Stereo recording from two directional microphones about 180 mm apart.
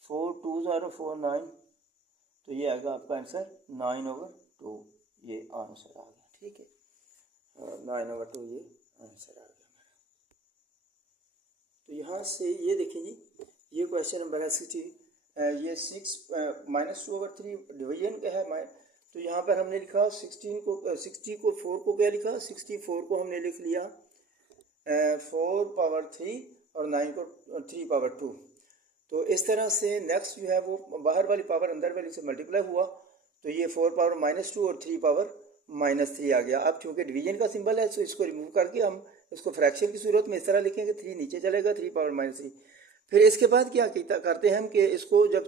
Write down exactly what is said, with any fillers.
Four to ज़ारो four nine, तो ये आएगा आपका आंसर नाइन ओवर टू, ये आंसर आ गया। ठीक है, नाइन ओवर टू ये आंसर आ गया मेरा। तो यहाँ से ये देखिए जी, ये क्वेश्चन नंबर है सिक्सटी, ये six minus two over three division का है। तो यहाँ पर हमने लिखा सिक्सटीन को, सिक्सटी को फोर को क्या लिखा, सिक्सटी फोर को हमने लिख लिया फोर पावर थ्री और नाइन को थ्री पावर टू। तो इस तरह से नेक्स्ट जो है वो बाहर वाली पावर अंदर वाली से मल्टीप्लाई हुआ, तो ये फोर पावर माइनस टू और थ्री पावर माइनस थ्री आ गया। अब चूँकि डिवीजन का सिंबल है तो इसको रिमूव करके हम इसको फ्रैक्शन की सूरत में इस तरह लिखेंगे, थ्री नीचे चलेगा, थ्री पावर माइनस थ्री। फिर इसके बाद क्या करते हैं हम कि इसको जब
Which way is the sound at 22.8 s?
50° right (ahead or behind).